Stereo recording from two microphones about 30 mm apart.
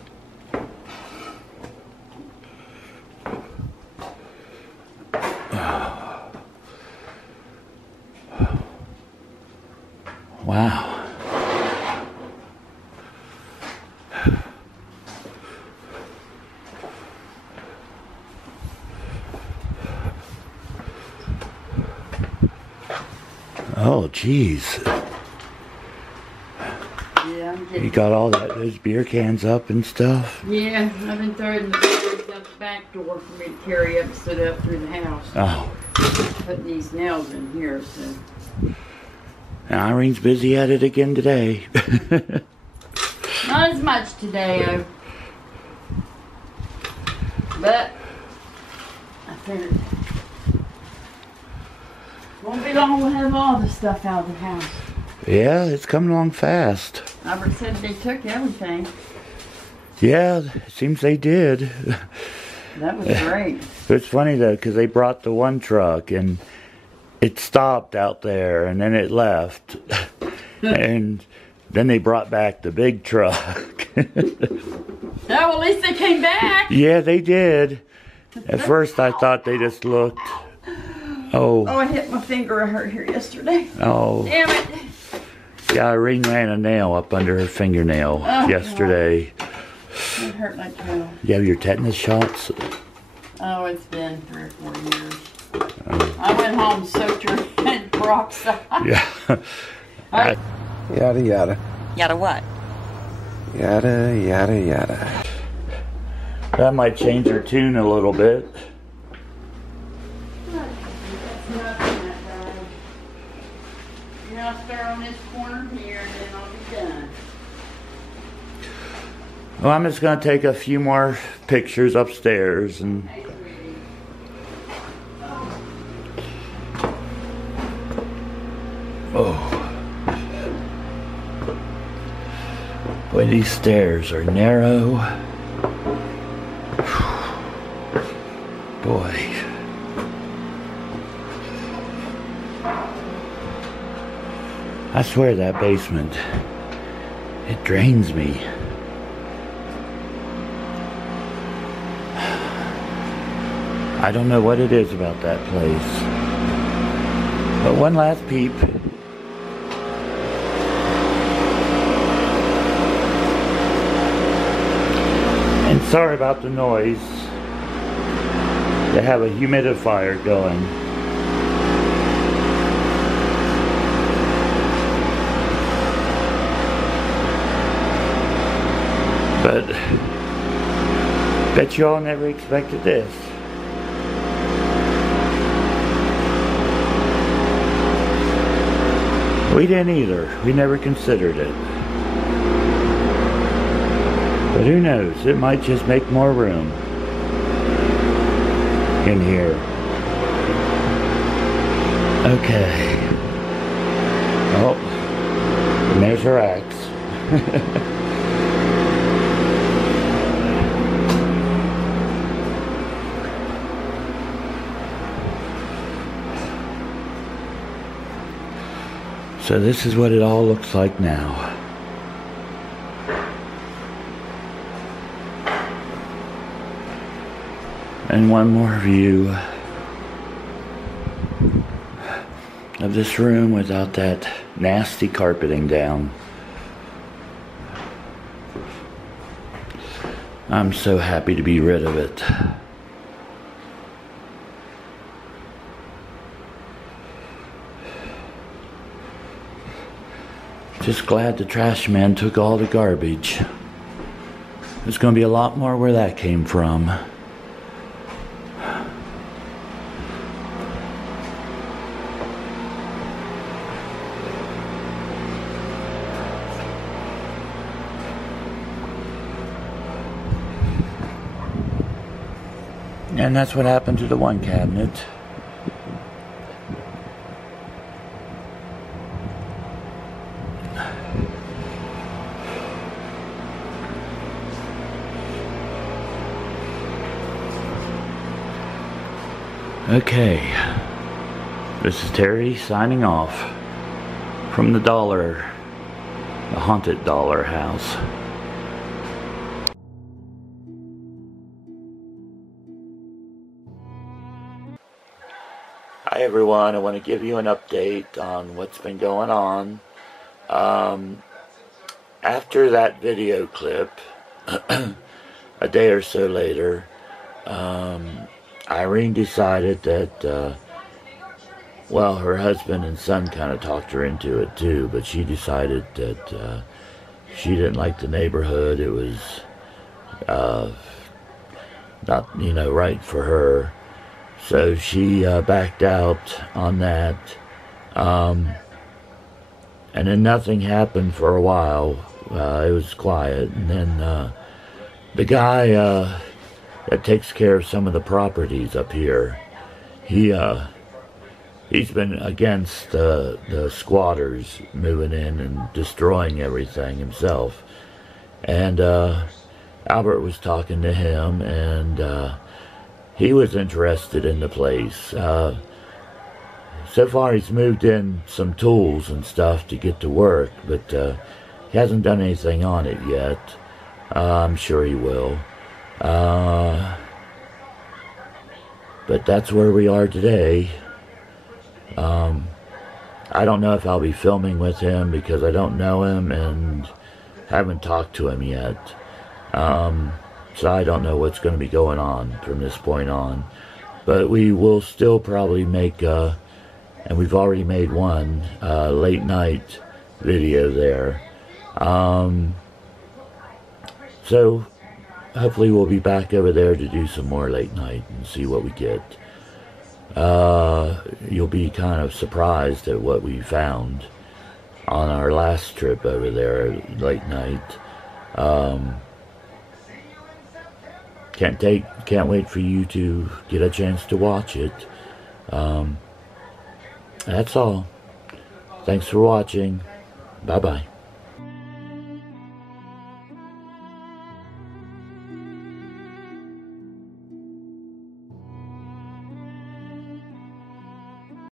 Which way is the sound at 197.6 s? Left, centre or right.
Centre.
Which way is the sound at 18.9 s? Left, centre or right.
Centre.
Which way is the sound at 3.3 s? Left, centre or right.
Centre.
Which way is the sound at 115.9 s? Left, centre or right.
Left.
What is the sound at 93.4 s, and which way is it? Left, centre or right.
Speech, centre.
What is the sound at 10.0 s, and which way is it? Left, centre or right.
Dog, centre.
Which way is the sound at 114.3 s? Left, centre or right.
Centre.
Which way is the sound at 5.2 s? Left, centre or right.
Centre.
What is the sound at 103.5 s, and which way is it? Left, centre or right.
Speech, centre.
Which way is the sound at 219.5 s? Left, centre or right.
Centre.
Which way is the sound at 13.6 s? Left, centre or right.
Centre.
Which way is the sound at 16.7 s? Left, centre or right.
Centre.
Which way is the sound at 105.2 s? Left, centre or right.
Centre.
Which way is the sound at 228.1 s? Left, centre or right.
Centre.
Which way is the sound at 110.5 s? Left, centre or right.
Centre.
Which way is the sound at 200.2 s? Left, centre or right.
Centre.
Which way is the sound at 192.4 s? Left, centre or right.
Centre.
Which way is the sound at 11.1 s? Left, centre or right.
Right.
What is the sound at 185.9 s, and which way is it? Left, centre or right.
Vehicle, centre.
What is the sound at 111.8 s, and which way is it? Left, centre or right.
Music, centre.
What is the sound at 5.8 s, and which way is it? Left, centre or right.
Gasp, centre.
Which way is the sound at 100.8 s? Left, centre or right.
Centre.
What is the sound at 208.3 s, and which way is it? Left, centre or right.
Vehicle, centre.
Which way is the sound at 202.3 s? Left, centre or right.
Centre.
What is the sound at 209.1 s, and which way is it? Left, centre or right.
Vehicle, centre.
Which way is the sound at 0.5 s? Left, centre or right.
Centre.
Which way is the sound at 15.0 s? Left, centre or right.
Centre.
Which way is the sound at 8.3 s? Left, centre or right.
Centre.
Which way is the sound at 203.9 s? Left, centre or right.
Centre.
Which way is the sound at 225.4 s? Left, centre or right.
Centre.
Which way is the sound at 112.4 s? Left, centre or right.
Centre.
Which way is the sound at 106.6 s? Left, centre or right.
Centre.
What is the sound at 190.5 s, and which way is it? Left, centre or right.
Speech, centre.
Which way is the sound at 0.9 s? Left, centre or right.
Centre.